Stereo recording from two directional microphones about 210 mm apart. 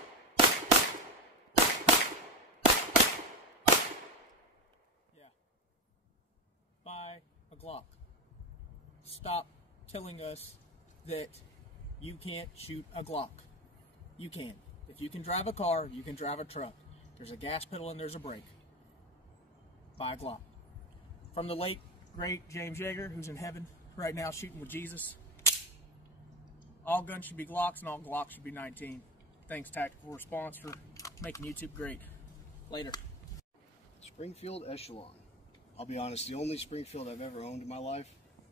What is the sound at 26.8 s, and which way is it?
A man's voice, 10° left (ahead or behind).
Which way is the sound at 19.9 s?
25° left (ahead or behind).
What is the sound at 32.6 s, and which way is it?
Speech, 20° left (ahead or behind).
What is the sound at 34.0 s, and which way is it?
Speech, 30° left (ahead or behind).